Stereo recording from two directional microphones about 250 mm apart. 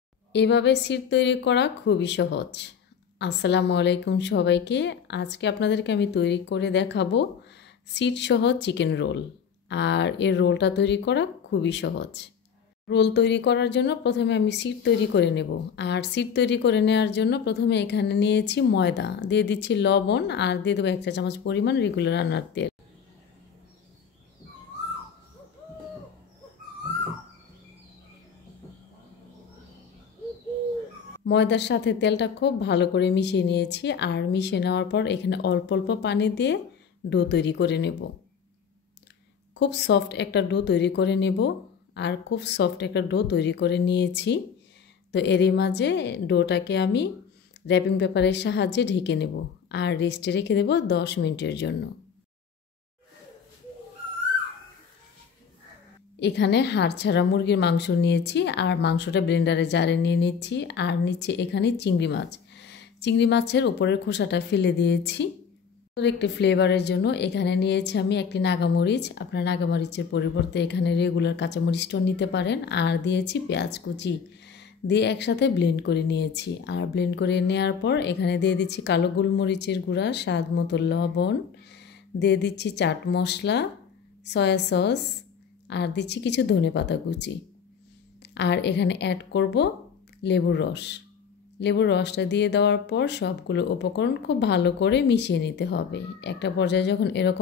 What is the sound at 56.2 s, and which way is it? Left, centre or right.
A woman's voice, left.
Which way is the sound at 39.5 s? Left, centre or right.
Left.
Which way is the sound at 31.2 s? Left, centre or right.
Left.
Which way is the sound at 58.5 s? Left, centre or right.
Left.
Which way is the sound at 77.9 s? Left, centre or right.
Left.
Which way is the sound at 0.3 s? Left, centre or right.
Left.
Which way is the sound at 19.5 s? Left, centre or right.
Left.